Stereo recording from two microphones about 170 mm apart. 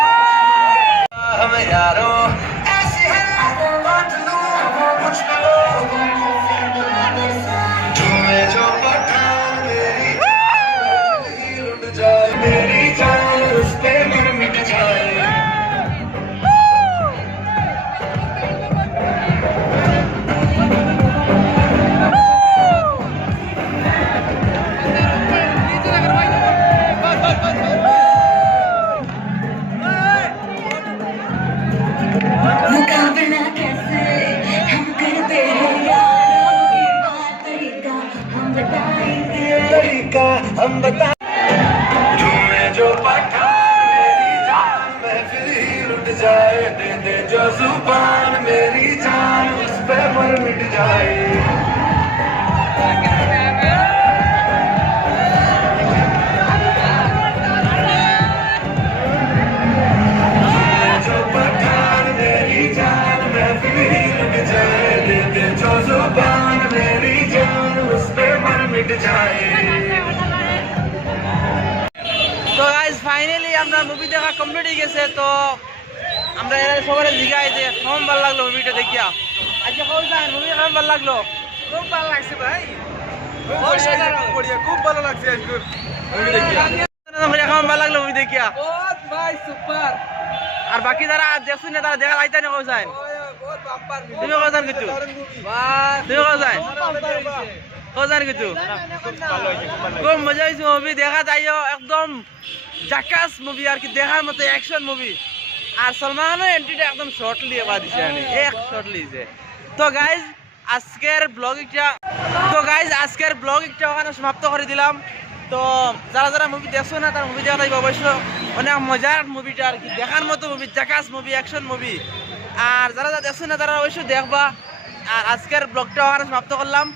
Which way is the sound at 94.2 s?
Centre (ahead or behind).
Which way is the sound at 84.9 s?
20° left (ahead or behind).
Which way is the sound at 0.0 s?
15° left (ahead or behind).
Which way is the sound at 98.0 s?
5° right (ahead or behind).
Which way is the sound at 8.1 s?
65° left (ahead or behind).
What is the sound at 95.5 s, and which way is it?
Speech, 10° right (ahead or behind).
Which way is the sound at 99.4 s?
30° left (ahead or behind).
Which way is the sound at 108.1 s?
50° right (ahead or behind).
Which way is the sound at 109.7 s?
15° left (ahead or behind).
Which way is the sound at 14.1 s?
90° left.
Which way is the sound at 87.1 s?
5° left (ahead or behind).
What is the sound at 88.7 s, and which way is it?
A man's voice, 25° left (ahead or behind).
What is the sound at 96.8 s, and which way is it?
Speech, 20° left (ahead or behind).